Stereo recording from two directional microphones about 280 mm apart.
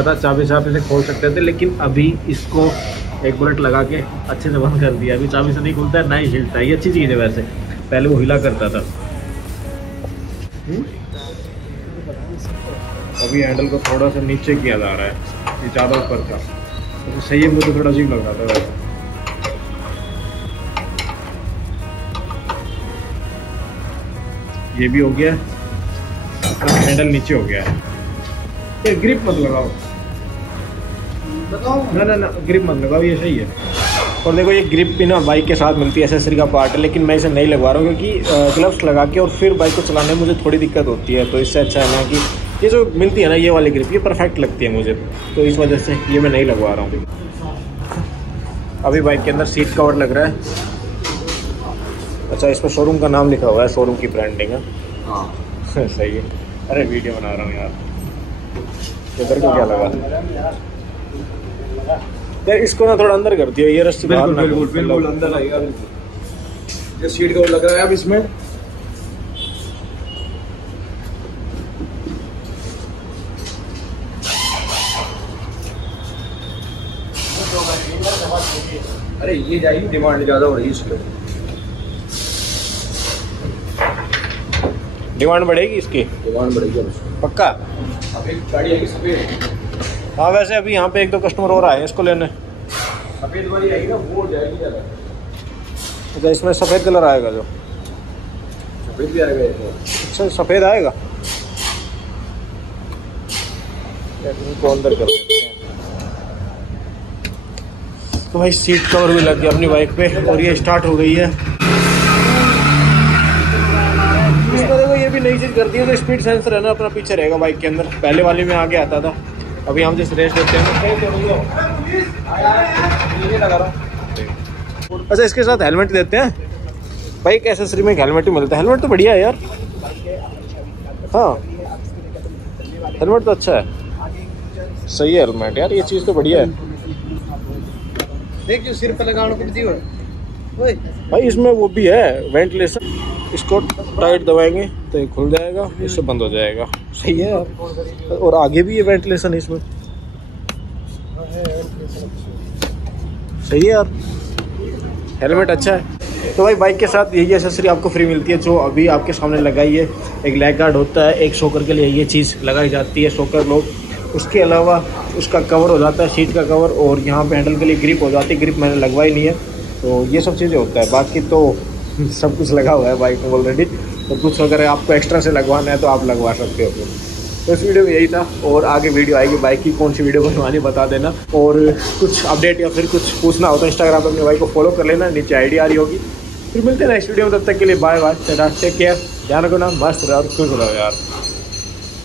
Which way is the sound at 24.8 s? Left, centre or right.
Centre.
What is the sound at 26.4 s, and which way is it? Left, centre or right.
Speech, centre.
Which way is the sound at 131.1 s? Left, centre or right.
Centre.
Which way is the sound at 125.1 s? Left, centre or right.
Centre.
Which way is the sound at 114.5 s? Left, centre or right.
Centre.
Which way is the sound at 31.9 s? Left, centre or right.
Left.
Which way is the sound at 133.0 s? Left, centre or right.
Centre.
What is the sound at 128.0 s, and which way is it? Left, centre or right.
Speech, centre.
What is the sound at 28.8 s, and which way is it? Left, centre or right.
A man's voice, centre.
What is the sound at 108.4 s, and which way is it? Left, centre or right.
A man's voice, centre.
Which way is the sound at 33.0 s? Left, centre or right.
Centre.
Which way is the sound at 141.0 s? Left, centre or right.
Centre.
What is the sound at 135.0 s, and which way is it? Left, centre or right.
Speech, centre.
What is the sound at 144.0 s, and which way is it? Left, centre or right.
Speech, centre.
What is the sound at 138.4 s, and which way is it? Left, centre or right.
Speech, left.